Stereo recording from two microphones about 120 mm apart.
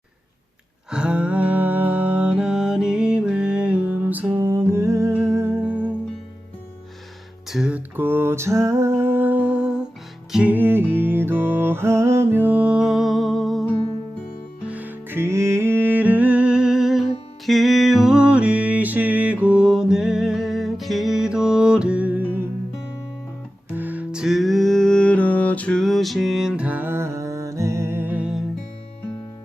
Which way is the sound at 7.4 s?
5° right (ahead or behind).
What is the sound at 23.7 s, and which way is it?
Music, 15° right (ahead or behind).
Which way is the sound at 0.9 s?
10° right (ahead or behind).